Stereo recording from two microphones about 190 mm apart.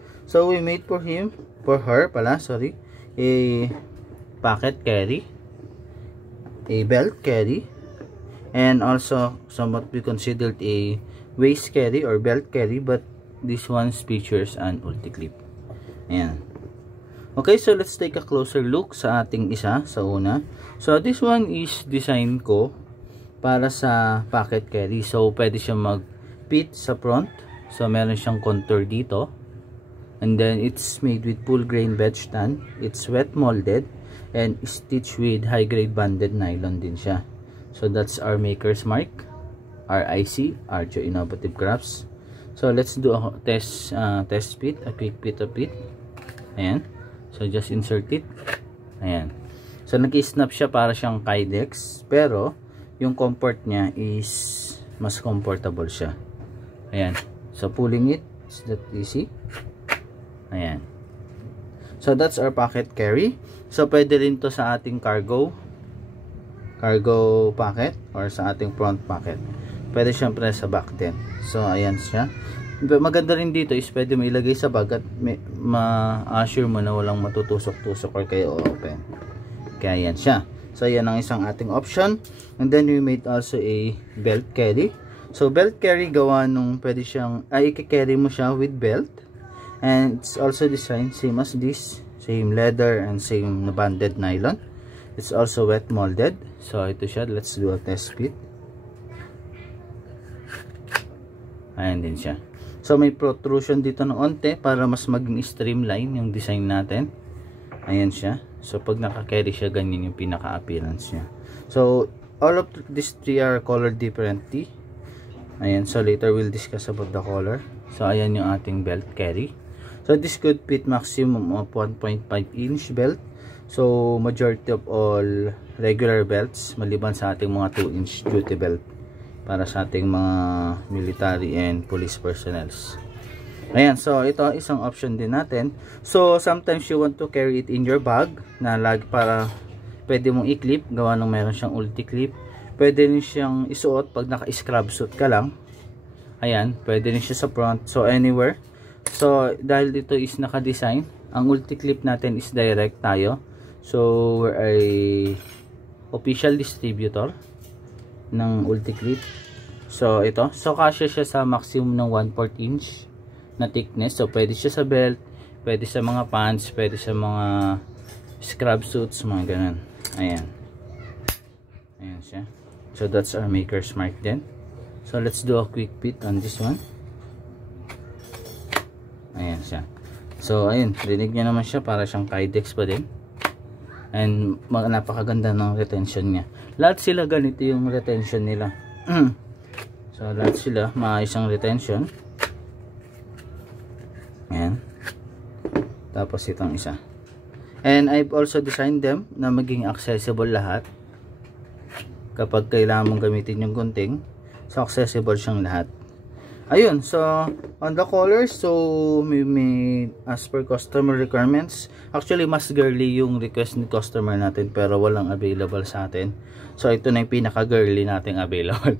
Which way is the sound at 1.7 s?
Centre (ahead or behind).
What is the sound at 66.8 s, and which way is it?
Speech, 20° left (ahead or behind).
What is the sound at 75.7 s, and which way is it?
Speech, 10° left (ahead or behind).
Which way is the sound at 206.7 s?
10° left (ahead or behind).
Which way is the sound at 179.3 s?
20° left (ahead or behind).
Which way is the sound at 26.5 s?
20° left (ahead or behind).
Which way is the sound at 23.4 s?
25° left (ahead or behind).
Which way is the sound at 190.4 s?
5° left (ahead or behind).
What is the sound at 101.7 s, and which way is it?
Speech, 10° left (ahead or behind).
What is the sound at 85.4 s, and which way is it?
Speech, 10° right (ahead or behind).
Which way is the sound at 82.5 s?
15° left (ahead or behind).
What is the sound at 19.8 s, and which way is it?
Speech, 15° left (ahead or behind).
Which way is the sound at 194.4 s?
15° left (ahead or behind).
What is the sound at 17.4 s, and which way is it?
Speech, 5° left (ahead or behind).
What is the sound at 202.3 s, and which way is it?
Speech, 15° left (ahead or behind).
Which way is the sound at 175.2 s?
10° left (ahead or behind).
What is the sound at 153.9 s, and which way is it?
Speech, 15° left (ahead or behind).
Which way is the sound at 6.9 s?
15° right (ahead or behind).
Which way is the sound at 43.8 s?
5° right (ahead or behind).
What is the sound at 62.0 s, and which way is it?
Speech, 25° left (ahead or behind).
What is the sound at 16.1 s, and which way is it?
Speech, 20° right (ahead or behind).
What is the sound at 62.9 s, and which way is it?
Speech, 5° right (ahead or behind).